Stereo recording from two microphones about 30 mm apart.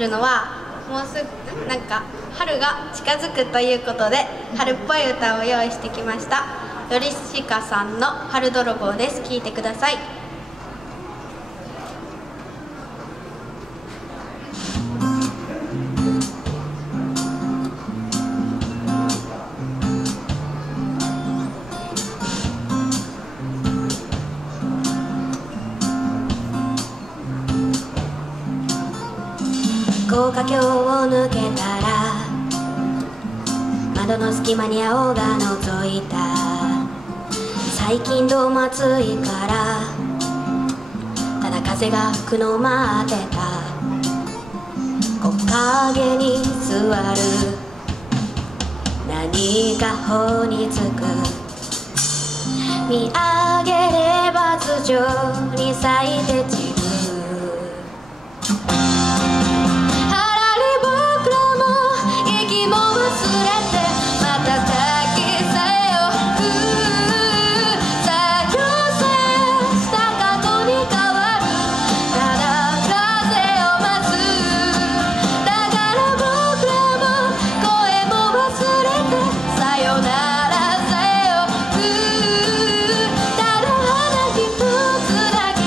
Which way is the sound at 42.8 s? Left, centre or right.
Centre.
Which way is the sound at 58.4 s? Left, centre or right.
Centre.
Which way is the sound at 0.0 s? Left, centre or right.
Centre.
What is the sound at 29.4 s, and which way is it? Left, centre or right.
Music, centre.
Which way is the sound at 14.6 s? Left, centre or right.
Centre.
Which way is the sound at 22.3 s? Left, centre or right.
Centre.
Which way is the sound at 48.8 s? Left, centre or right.
Centre.